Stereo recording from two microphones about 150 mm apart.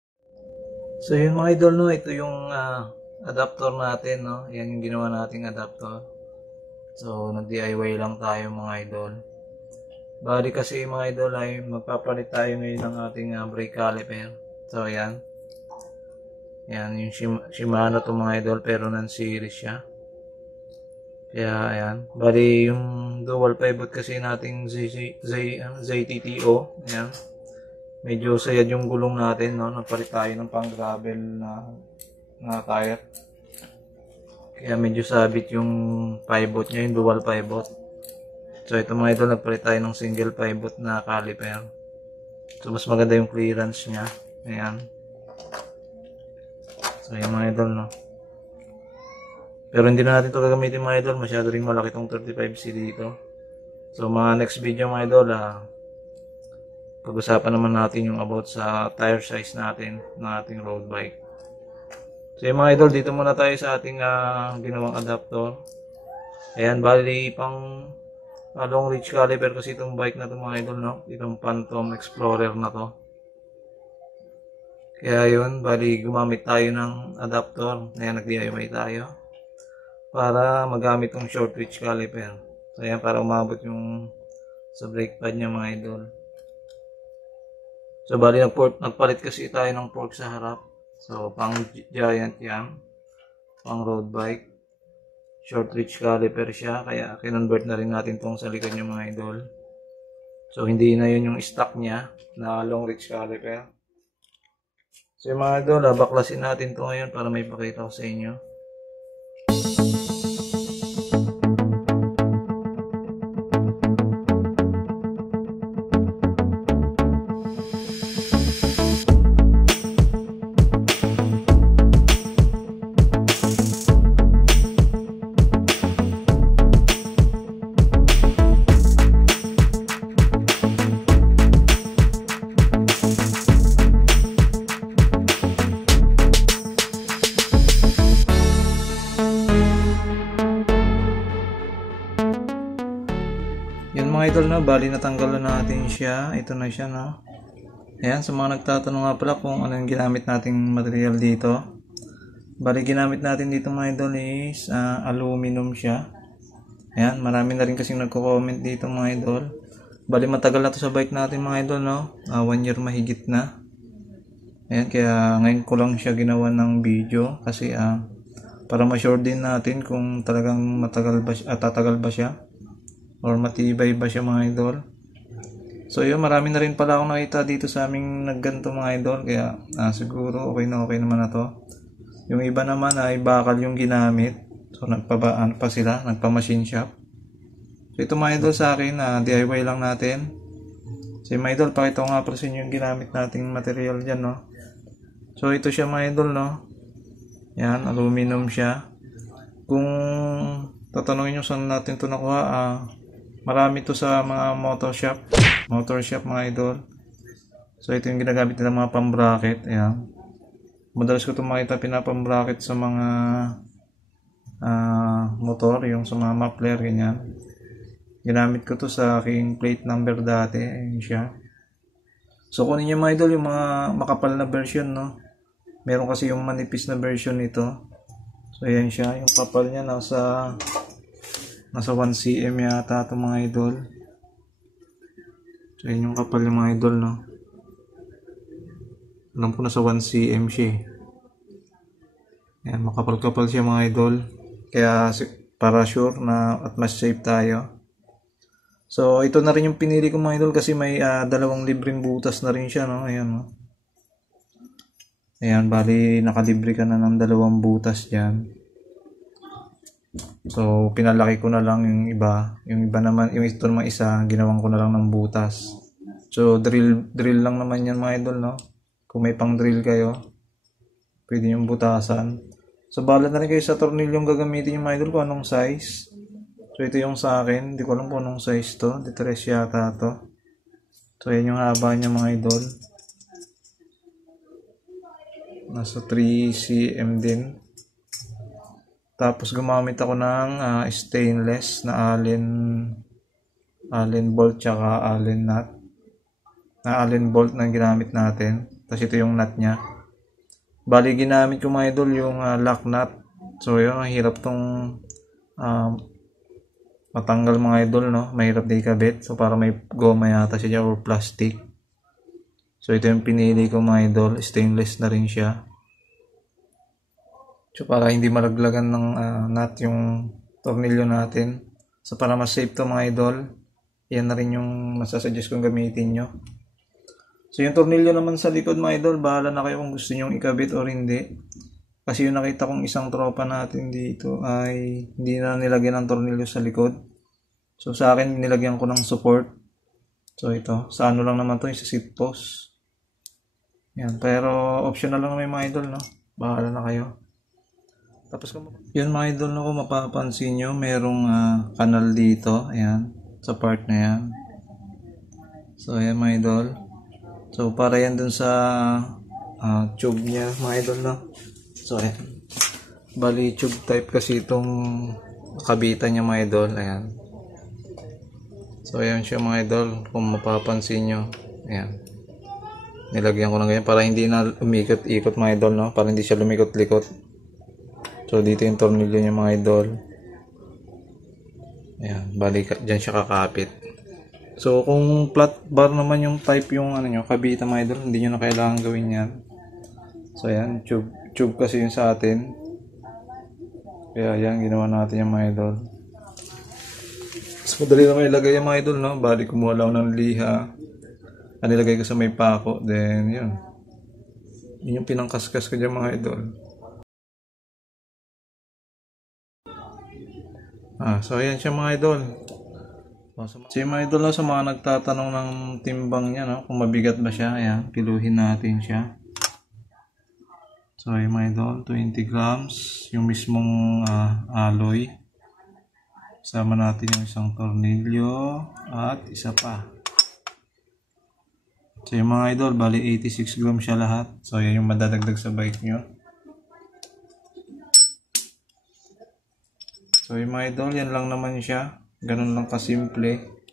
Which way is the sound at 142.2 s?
Centre (ahead or behind).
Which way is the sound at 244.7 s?
5° right (ahead or behind).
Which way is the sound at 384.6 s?
5° right (ahead or behind).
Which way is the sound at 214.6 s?
Centre (ahead or behind).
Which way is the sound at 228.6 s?
5° left (ahead or behind).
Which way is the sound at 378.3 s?
5° right (ahead or behind).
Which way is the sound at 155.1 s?
10° left (ahead or behind).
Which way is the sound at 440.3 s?
10° left (ahead or behind).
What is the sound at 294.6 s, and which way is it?
Speech, 10° left (ahead or behind).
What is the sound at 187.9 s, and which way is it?
Speech, centre (ahead or behind).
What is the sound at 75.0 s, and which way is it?
Speech, 10° right (ahead or behind).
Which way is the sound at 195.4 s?
Centre (ahead or behind).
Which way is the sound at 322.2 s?
5° right (ahead or behind).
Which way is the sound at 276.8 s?
5° right (ahead or behind).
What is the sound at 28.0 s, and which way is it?
Speech, centre (ahead or behind).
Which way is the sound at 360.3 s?
15° left (ahead or behind).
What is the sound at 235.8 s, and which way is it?
Speech, 15° right (ahead or behind).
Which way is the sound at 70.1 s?
Centre (ahead or behind).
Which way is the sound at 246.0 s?
15° right (ahead or behind).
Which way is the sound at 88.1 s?
5° right (ahead or behind).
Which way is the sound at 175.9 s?
Centre (ahead or behind).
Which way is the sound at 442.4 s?
10° left (ahead or behind).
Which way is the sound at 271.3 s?
5° right (ahead or behind).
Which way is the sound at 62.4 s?
5° right (ahead or behind).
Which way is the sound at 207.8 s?
Centre (ahead or behind).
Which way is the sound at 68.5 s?
10° right (ahead or behind).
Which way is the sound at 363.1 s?
20° left (ahead or behind).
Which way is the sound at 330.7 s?
Centre (ahead or behind).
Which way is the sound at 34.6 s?
5° right (ahead or behind).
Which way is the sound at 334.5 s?
15° left (ahead or behind).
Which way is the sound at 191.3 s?
Centre (ahead or behind).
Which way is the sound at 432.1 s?
Centre (ahead or behind).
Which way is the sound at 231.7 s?
5° left (ahead or behind).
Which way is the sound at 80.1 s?
10° right (ahead or behind).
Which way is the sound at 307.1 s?
Centre (ahead or behind).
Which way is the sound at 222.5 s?
10° right (ahead or behind).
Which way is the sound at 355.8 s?
5° right (ahead or behind).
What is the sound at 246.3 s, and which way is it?
Speech, centre (ahead or behind).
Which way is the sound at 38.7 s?
Centre (ahead or behind).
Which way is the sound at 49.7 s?
15° right (ahead or behind).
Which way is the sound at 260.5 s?
10° right (ahead or behind).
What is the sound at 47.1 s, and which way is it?
A man's voice, 15° right (ahead or behind).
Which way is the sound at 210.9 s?
5° left (ahead or behind).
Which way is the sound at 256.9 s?
10° right (ahead or behind).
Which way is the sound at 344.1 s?
Centre (ahead or behind).